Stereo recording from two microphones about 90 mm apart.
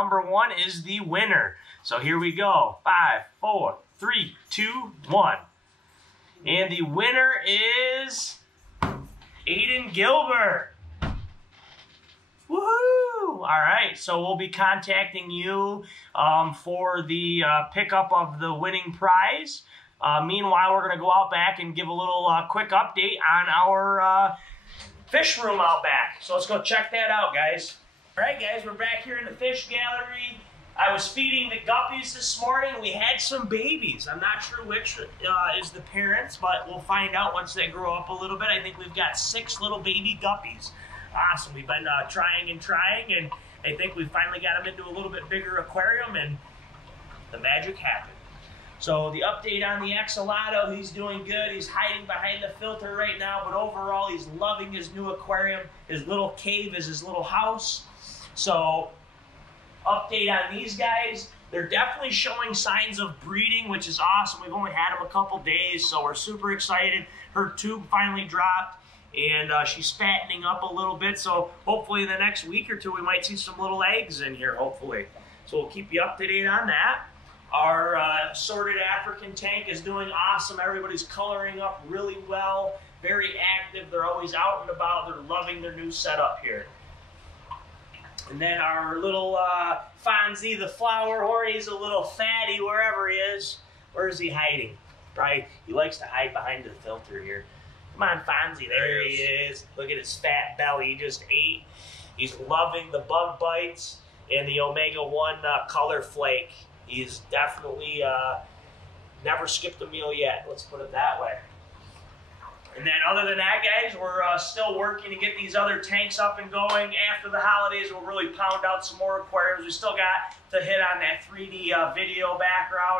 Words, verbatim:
number one is the winner. So here we go. Five, four, three, two, one. And the winner is Aiden Gilbert. Woohoo! All right, so we'll be contacting you um, for the uh, pickup of the winning prize. Uh, meanwhile, we're going to go out back and give a little uh, quick update on our uh, fish room out back. So let's go check that out, guys. All right, guys, we're back here in the fish gallery. I was feeding the guppies this morning. We had some babies. I'm not sure which uh, is the parents, but we'll find out once they grow up a little bit. I think we've got six little baby guppies. Awesome. We've been uh, trying and trying, and I think we finally got them into a little bit bigger aquarium, and the magic happened. So the update on the axolotl, he's doing good. He's hiding behind the filter right now, but overall he's loving his new aquarium. His little cave is his little house. So update on these guys. They're definitely showing signs of breeding, which is awesome. We've only had them a couple days, so we're super excited. Her tube finally dropped, and uh, she's fattening up a little bit. So hopefully in the next week or two, we might see some little eggs in here, hopefully. So we'll keep you up to date on that. Our uh, sorted African tank is doing awesome. Everybody's coloring up really well, very active. They're always out and about. They're loving their new setup here. And then our little uh, Fonzie, the flower horn, he's a little fatty wherever he is. Where is he hiding? Right? He likes to hide behind the filter here. Come on, Fonzie. There, there he is. is. Look at his fat belly. He just ate. He's loving the bug bites and the omega one uh, color flake. He's definitely uh, never skipped a meal yet. Let's put it that way. And then other than that, guys, we're uh, still working to get these other tanks up and going. After the holidays, we'll really pound out some more aquariums. We still got to hit on that three D uh, video background.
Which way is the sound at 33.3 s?
25° right (ahead or behind).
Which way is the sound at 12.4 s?
Centre (ahead or behind).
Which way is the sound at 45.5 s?
30° right (ahead or behind).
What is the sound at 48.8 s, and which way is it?
A man's voice, 25° right (ahead or behind).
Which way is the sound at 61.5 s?
5° right (ahead or behind).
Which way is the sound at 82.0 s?
20° right (ahead or behind).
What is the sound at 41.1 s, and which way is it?
Speech, 25° right (ahead or behind).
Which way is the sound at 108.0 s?
10° right (ahead or behind).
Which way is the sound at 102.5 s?
10° right (ahead or behind).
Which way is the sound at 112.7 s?
20° right (ahead or behind).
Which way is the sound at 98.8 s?
10° right (ahead or behind).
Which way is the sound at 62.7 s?
20° right (ahead or behind).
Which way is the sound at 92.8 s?
20° right (ahead or behind).